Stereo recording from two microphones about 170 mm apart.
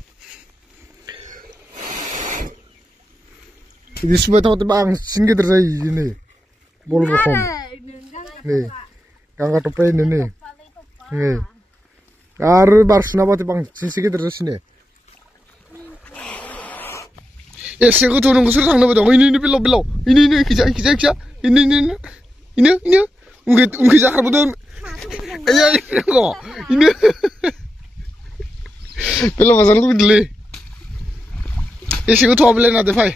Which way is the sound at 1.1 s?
25° right (ahead or behind).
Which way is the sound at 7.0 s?
10° left (ahead or behind).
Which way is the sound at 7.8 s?
40° left (ahead or behind).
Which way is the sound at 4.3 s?
30° right (ahead or behind).